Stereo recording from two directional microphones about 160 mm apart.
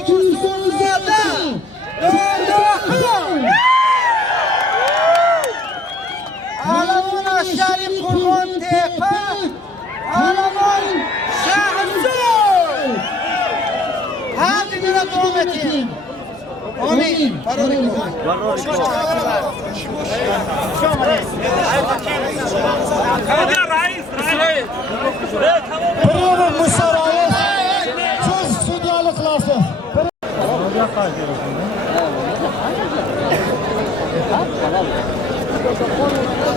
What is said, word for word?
علمون الشريف المنطقة علمون شهزور هذه من الدومتين آمين يا رئيس رئيس بريم مسارعة جز سوديال خلاصة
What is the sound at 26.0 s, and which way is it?
A man's voice, centre (ahead or behind).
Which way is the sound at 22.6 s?
Centre (ahead or behind).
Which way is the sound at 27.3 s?
5° right (ahead or behind).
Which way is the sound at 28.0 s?
25° left (ahead or behind).